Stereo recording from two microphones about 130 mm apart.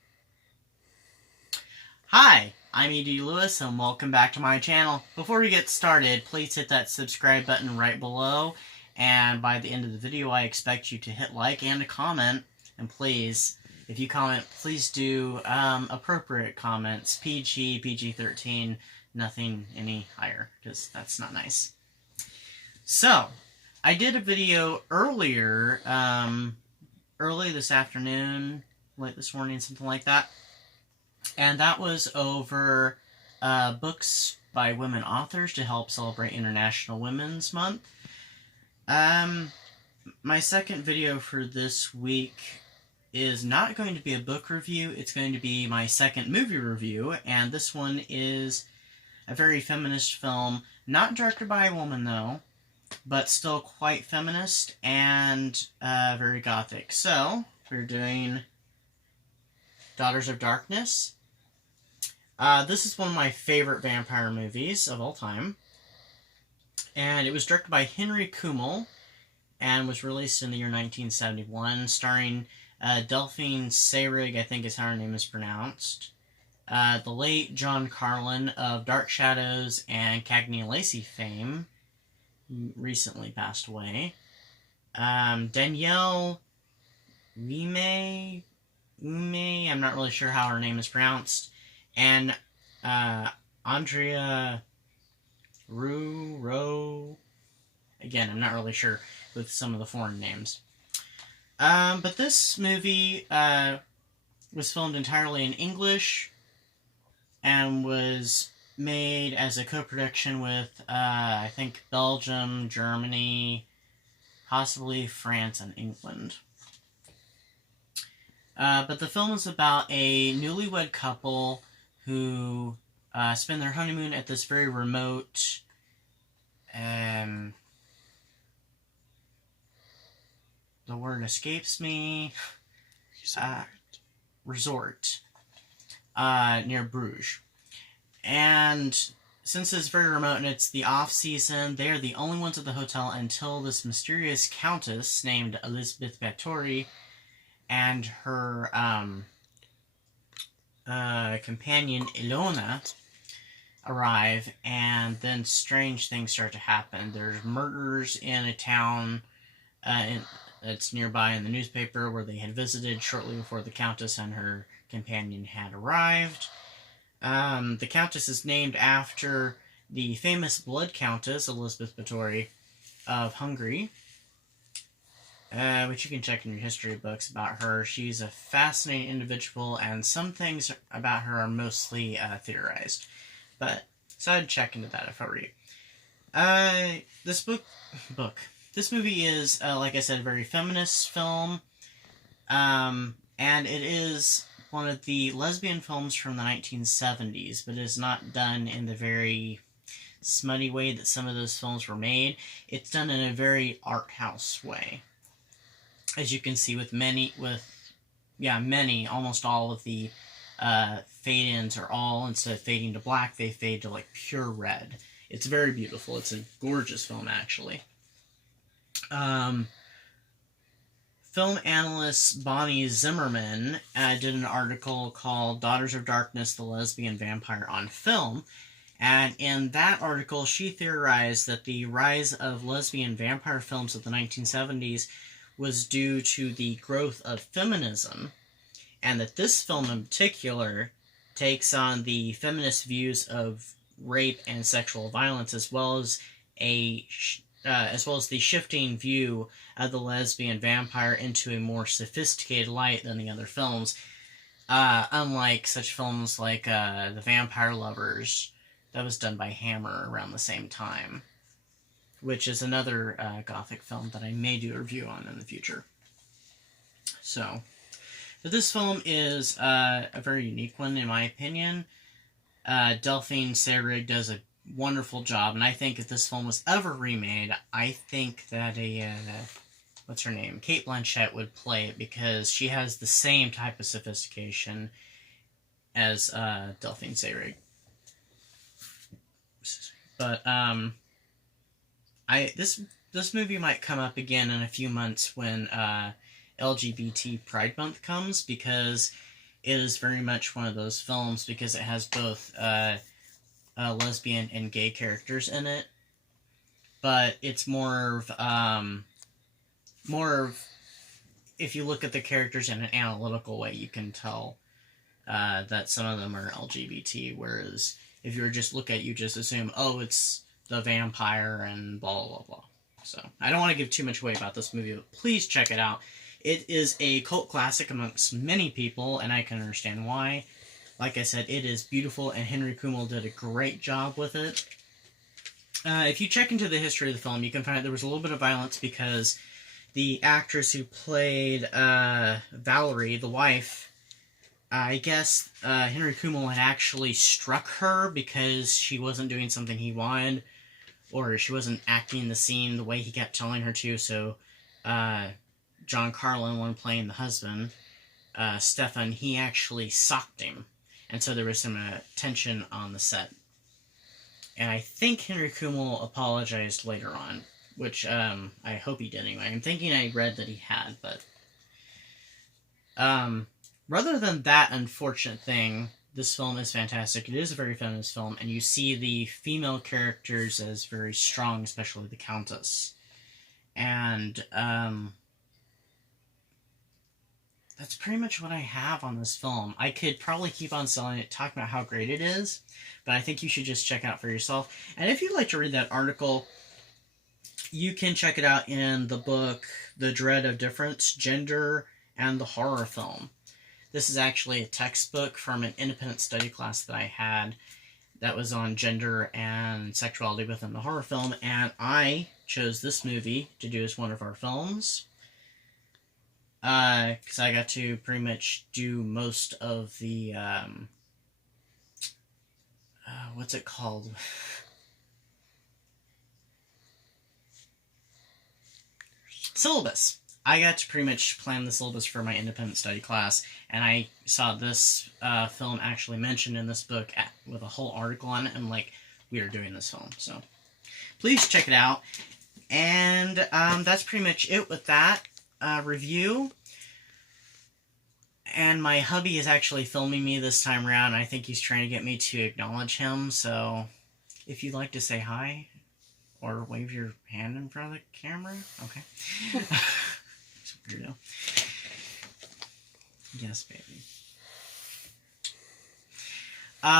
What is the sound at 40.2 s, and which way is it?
Speech, 40° right (ahead or behind).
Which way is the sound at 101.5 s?
40° right (ahead or behind).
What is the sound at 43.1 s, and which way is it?
Speech, 35° right (ahead or behind).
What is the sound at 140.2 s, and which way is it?
Speech, 40° right (ahead or behind).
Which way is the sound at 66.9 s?
40° right (ahead or behind).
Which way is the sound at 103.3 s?
35° right (ahead or behind).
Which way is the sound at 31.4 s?
35° right (ahead or behind).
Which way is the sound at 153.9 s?
40° right (ahead or behind).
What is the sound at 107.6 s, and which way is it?
Speech, 35° right (ahead or behind).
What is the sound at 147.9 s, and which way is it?
Speech, 40° right (ahead or behind).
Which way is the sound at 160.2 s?
5° right (ahead or behind).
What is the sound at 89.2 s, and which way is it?
Speech, 40° right (ahead or behind).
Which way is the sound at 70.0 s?
40° right (ahead or behind).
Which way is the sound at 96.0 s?
Centre (ahead or behind).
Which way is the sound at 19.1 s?
35° right (ahead or behind).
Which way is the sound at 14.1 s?
35° right (ahead or behind).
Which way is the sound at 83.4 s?
40° right (ahead or behind).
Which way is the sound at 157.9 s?
40° right (ahead or behind).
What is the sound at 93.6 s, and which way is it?
Speech, 40° right (ahead or behind).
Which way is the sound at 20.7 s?
35° right (ahead or behind).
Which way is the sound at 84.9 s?
40° right (ahead or behind).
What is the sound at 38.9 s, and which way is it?
Speech, 40° right (ahead or behind).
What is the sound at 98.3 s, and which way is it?
Speech, 40° right (ahead or behind).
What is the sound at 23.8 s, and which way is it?
Speech, 35° right (ahead or behind).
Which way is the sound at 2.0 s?
30° right (ahead or behind).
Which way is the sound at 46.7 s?
35° right (ahead or behind).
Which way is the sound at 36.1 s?
35° right (ahead or behind).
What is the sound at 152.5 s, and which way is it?
Speech, 5° right (ahead or behind).